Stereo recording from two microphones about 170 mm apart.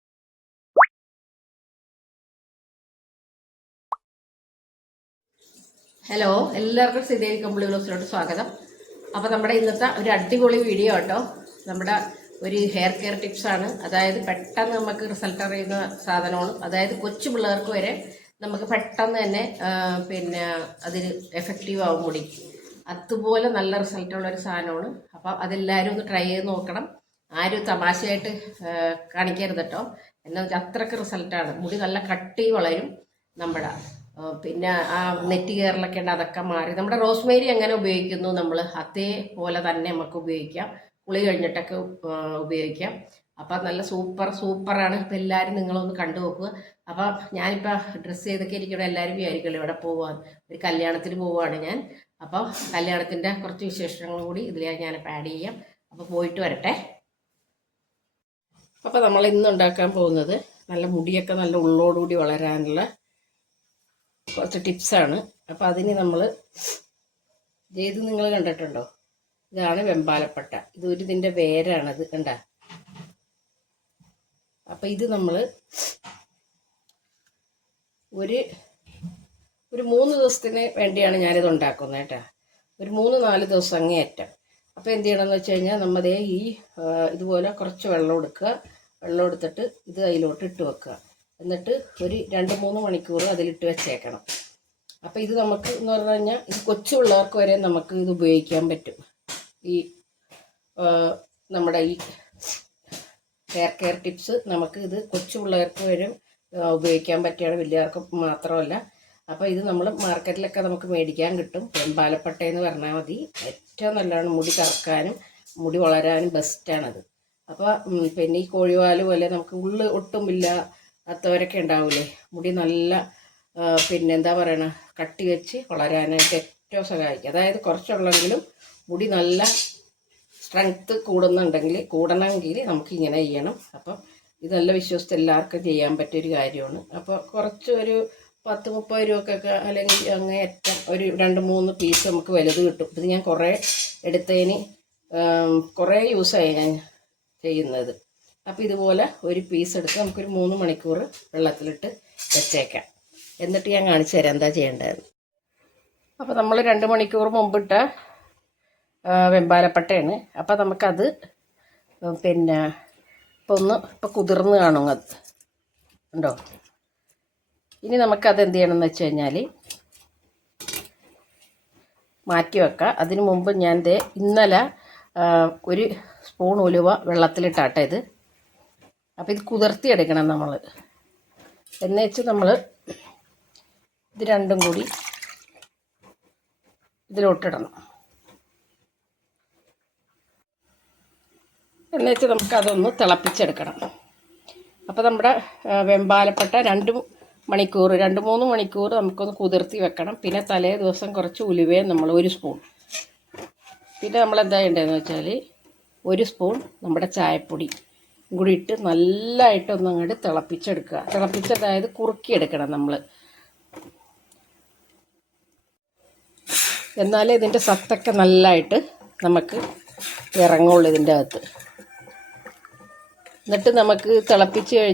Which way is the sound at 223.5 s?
Centre (ahead or behind).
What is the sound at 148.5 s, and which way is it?
Speech, 55° left (ahead or behind).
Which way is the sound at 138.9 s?
65° left (ahead or behind).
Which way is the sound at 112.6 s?
60° left (ahead or behind).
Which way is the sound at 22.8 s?
5° right (ahead or behind).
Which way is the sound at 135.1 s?
65° left (ahead or behind).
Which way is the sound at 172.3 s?
10° left (ahead or behind).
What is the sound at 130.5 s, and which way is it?
Speech, 65° left (ahead or behind).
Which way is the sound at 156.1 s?
5° left (ahead or behind).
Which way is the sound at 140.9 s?
65° left (ahead or behind).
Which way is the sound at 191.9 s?
Centre (ahead or behind).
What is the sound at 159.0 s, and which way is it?
Speech, 10° left (ahead or behind).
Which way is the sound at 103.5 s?
55° left (ahead or behind).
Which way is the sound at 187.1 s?
5° left (ahead or behind).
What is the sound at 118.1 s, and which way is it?
Speech, 55° left (ahead or behind).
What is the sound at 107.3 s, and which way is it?
Speech, 50° left (ahead or behind).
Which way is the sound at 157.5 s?
Centre (ahead or behind).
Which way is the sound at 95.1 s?
55° left (ahead or behind).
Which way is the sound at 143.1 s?
60° left (ahead or behind).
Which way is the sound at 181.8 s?
Centre (ahead or behind).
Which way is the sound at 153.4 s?
70° left (ahead or behind).